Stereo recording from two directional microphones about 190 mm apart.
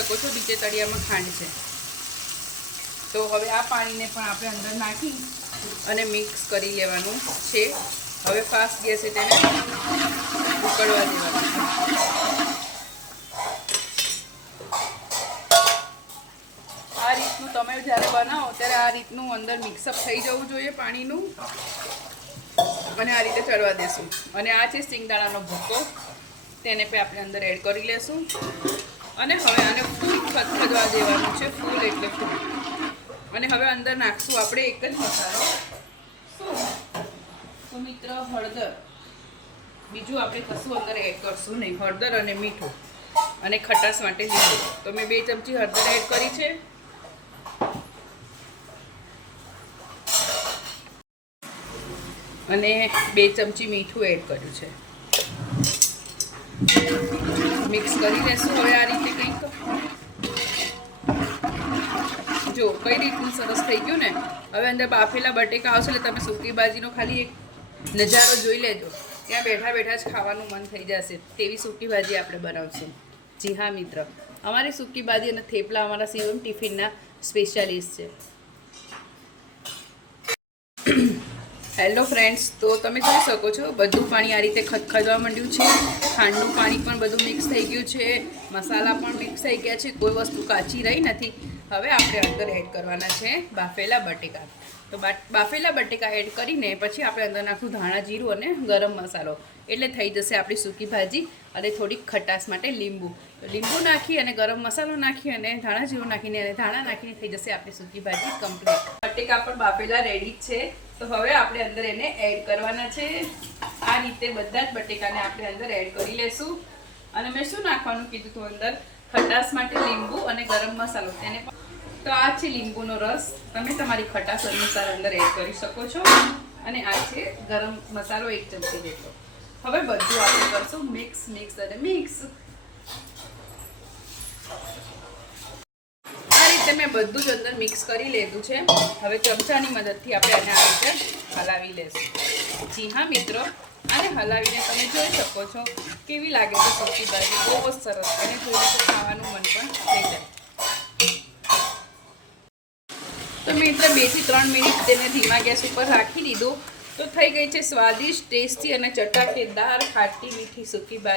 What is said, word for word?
શકો છો બીજે તળિયામાં ખાંડ છે. તો હવે આ પાણીને પણ આપણે અંદર નાખી અને મિક્સ કરી લેવાનું છે. હવે ફાસ્ટ ગેસે તેને ઉકળવા દેવાનું. આ રીતનું તમે જ્યારે બનાવો ત્યારે આ રીતનું અંદર મિક્સઅપ થઈ જવું જોઈએ પાણીનું. અને આ રીતે ચડવા દેશું. અને આ છે સિંગદાણાનો ભૂકો, તેને પણ આપણે અંદર એડ કરી લેશું. અને હવે આને ફૂલ ખદખદવા દેવાનું છે, ફૂલ એટલે ફૂલ. અને હવે અંદર નાખશું આપણે એક જ મસાલો, તો મિત્ર હળદર. બીજું આપણે કશું અંદર એડ કરશું નહીં, હળદર અને મીઠું અને ખટાશ માટે લીંબુ. તો મેં બે ચમચી હળદર એડ કરી છે. અને બે ચમચી મીઠું એડ કર્યું છે. મિક્સ કરી લેશું હવે આ રીતે કંઈક. જો કઈ રીતનું સરસ થઈ ગયું ને. હવે અંદર બાફેલા બટેકા આવશે એટલે તમે સૂકી ભાજીનો ખાલી એક નજારો જોઈ લેજો. ત્યાં બેઠા બેઠા જ ખાવાનું મન થઈ જશે તેવી સૂકી ભાજી આપણે બનાવશું. જી હા મિત્ર, અમારી સૂકી ભાજી અને થેપલા અમારા શિવમ ટિફિનના સ્પેશિયાલિસ્ટ છે. હેલો ફ્રેન્ડ્સ, તો તમે જોઈ શકો છો બધું પાણી આ રીતે ખદખદવા માંડ્યું છે. ખાંડનું પાણી પણ બધું મિક્સ થઈ ગયું છે, મસાલા પણ મિક્સ થઈ ગયા છે, કોઈ વસ્તુ કાચી રહી નથી. હવે આપણે અંદર એડ કરવાના છે બાફેલા બટેકા. તો બાફેલા બટેકા એડ કરીને પછી આપણે અંદર નાખવું ધાણા જીરું અને ગરમ મસાલો. એટલે થઈ જશે આપણી સૂકી ભાજી. અને થોડીક ખટાશ માટે લીંબુ. તો લીંબુ નાખી અને ગરમ મસાલો નાખી અને ધાણા જીરું નાખીને અને ધાણા નાખીને થઈ જશે આપણી સૂકી ભાજી કમ્પ્લીટ. બટેકા પણ બાફેલા રેડી જ છે. તો હવે આપણે અંદર એને એડ કરવાના છે. આ રીતે બધા જ બટેકાને આપણે અંદર એડ કરી લેશું. અને મેં શું નાખવાનું કીધું હતું અંદર? ખટાશ માટે લીંબુ અને ગરમ મસાલો. તેને તો આ છે લીંબુનો રસ. તમે તમારી ખટાશ અનુસાર અંદર એડ કરી શકો છો. અને આ છે ગરમ મસાલો એક ચમચી જેટલો. હવે બધું આપણે કરશું મિક્સ મિક્સ અને મિક્સ. આ રીતે મેં બધું જ અંદર મિક્સ કરી લીધું છે. હવે ચમચાની મદદથી આપણે આને આ રીતે હલાવી લેશું. જી હા મિત્રો, આને હલાવીને તમે જોઈ શકો છો કેવી લાગે છે સૂકી ભાજી. બહુ જ સરસ. અને જોઈને તો ખાવાનું મન પણ થઈ જાય. તો મિત્ર બે થી ત્રણ મિનિટ તેને ધીમા ગેસ ઉપર રાખી દીધું. તો થઈ ગઈ છે સ્વાદિષ્ટ, ટેસ્ટી અને ચટાકેદાર ખાટી મીઠી સૂકી ભાજી.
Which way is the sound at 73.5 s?
45° left (ahead or behind).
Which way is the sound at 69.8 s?
50° left (ahead or behind).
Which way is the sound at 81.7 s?
45° left (ahead or behind).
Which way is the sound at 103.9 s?
50° left (ahead or behind).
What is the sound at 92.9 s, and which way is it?
A woman's voice, 60° left (ahead or behind).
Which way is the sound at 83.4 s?
60° left (ahead or behind).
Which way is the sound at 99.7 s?
55° left (ahead or behind).